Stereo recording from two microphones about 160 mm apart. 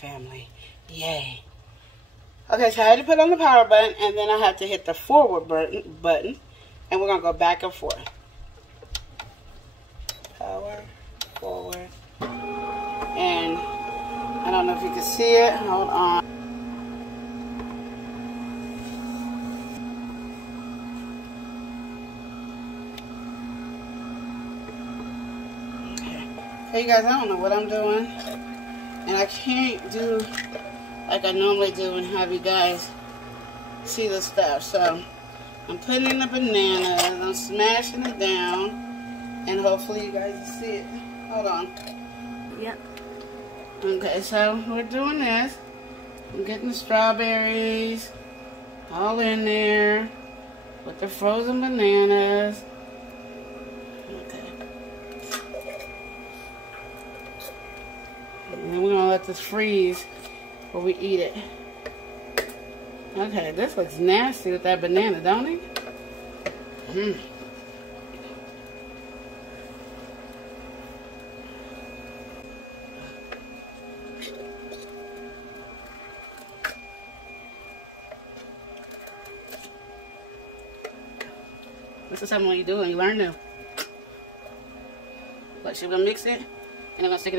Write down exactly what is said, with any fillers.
family. Yay. Okay, so I had to put on the power button, and then I had to hit the forward button, button and we're going to go back and forth. Power, forward, and I don't know if you can see it. Hold on. Okay. Hey guys, I don't know what I'm doing, and I can't do like I normally do and have you guys see the stuff. So I'm putting in the bananas, I'm smashing it down, and hopefully you guys will see it. Hold on. Yep. Okay, so we're doing this. I'm getting the strawberries all in there with the frozen bananas. Okay. And then we're gonna let this freeze before we eat it. Okay, this looks nasty with that banana, don't it? Mmm. This is something when you do and you learn to. But she's gonna mix it and I'm gonna stick it in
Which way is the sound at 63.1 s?
40° right (ahead or behind).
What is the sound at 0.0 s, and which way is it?
A woman's voice, 10° left (ahead or behind).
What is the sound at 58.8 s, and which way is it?
Speech, 45° right (ahead or behind).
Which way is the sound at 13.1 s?
Centre (ahead or behind).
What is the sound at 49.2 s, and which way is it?
Speech, 45° right (ahead or behind).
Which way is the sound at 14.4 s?
10° left (ahead or behind).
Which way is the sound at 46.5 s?
30° right (ahead or behind).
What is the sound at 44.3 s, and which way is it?
Speech, 45° right (ahead or behind).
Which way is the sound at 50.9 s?
45° right (ahead or behind).